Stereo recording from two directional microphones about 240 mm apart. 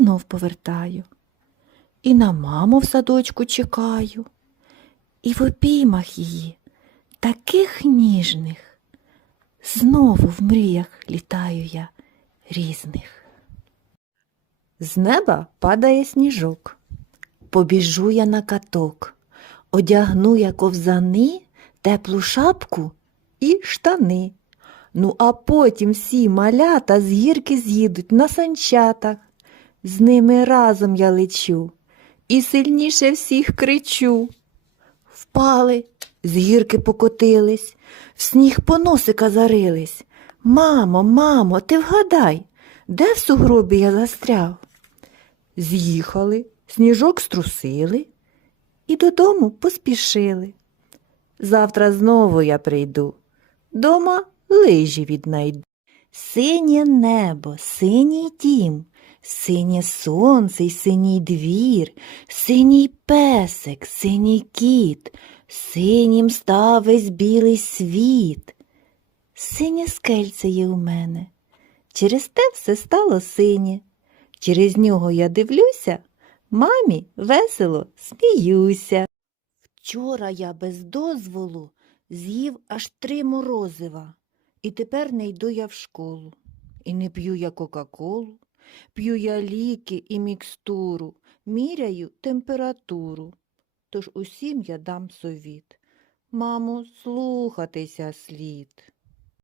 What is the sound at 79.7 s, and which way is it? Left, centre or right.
Speech, right.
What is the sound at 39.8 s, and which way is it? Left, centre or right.
A woman's voice, right.